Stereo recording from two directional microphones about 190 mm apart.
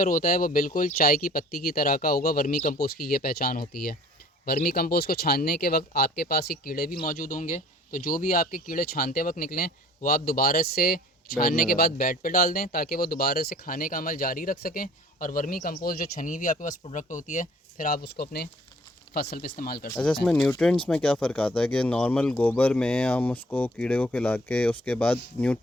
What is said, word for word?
होता है वो बिल्कुल चाय की पत्ती की तरह का होगा। वर्मी कंपोस्ट की ये पहचान होती है। वर्मी कंपोस्ट को छानने के वक्त आपके पास एक कीड़े भी मौजूद होंगे, तो जो भी आपके कीड़े छानते वक्त निकलें वो आप दोबारा से छानने के बाद बेड पे डाल दें, ताकि वो दोबारा से खाने का अमल जारी रख सकें। और वर्मी कंपोस्ट जो छनी हुई आपके पास प्रोडक्ट होती है, फिर आप उसको अपने फसल पे इस्तेमाल कर सकते हैं। अच्छा, इसमें न्यूट्रिएंट्स में क्या फ़र्क आता है कि नॉर्मल गोबर में हम उसको कीड़े को खिला के उसके बाद न्यूट्रिएंट्स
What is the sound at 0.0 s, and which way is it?
Speech, 45° left (ahead or behind).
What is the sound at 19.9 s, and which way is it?
Speech, 5° left (ahead or behind).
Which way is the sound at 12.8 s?
50° left (ahead or behind).